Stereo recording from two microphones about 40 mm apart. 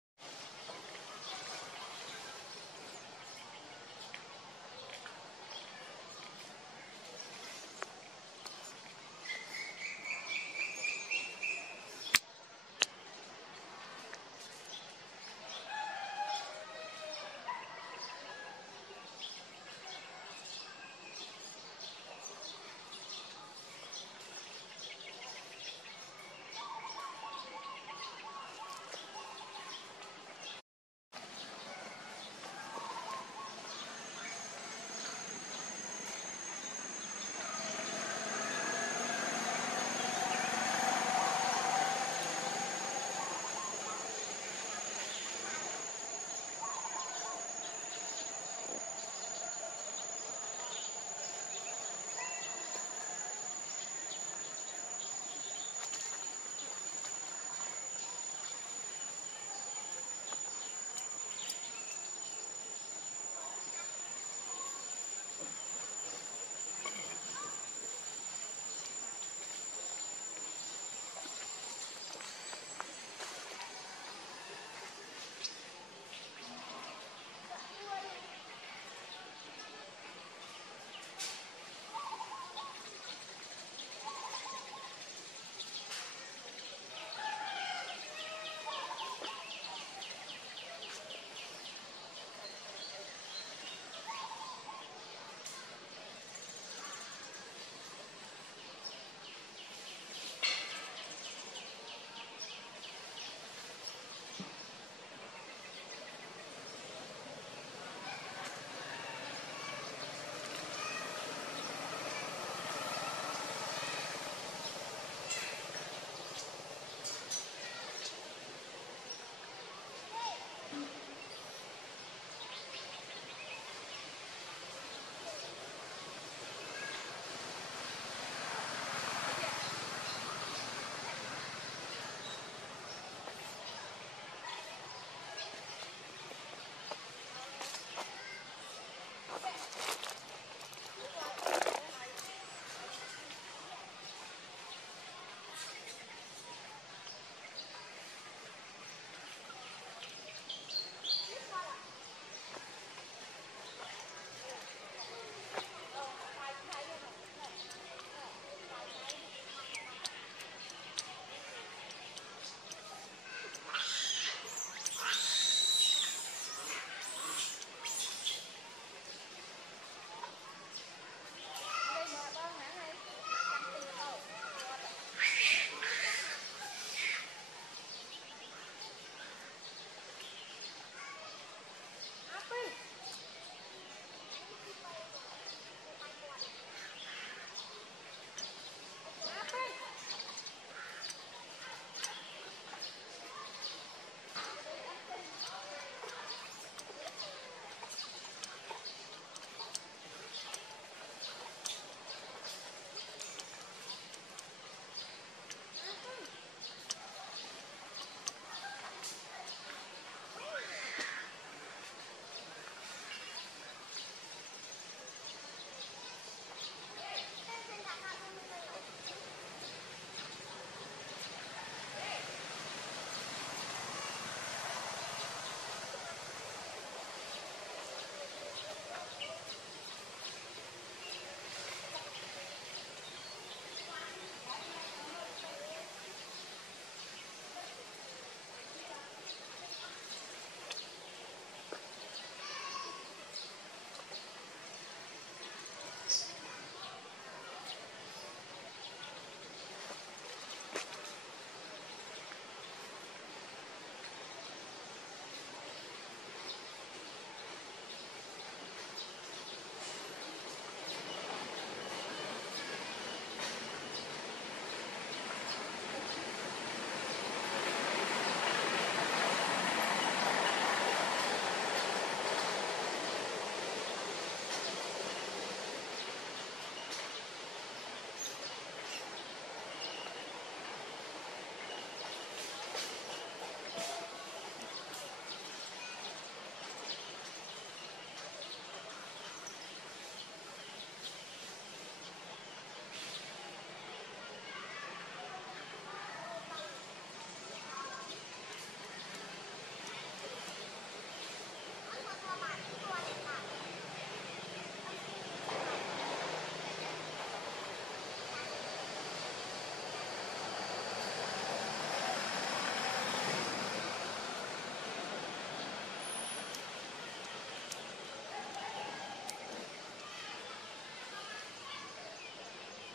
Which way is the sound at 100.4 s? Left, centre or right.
Left.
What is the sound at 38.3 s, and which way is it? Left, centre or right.
Vehicle, left.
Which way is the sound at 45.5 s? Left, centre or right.
Centre.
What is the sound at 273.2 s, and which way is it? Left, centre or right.
Waterfall, centre.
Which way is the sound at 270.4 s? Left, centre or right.
Left.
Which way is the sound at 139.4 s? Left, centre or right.
Centre.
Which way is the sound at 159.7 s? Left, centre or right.
Centre.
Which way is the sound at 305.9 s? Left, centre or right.
Centre.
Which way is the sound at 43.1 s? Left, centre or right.
Centre.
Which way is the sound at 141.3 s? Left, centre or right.
Centre.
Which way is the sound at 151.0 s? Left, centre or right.
Right.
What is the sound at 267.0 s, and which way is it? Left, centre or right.
Waterfall, left.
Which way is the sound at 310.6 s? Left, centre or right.
Left.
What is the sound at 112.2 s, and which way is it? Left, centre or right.
Vehicle, left.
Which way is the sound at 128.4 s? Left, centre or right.
Left.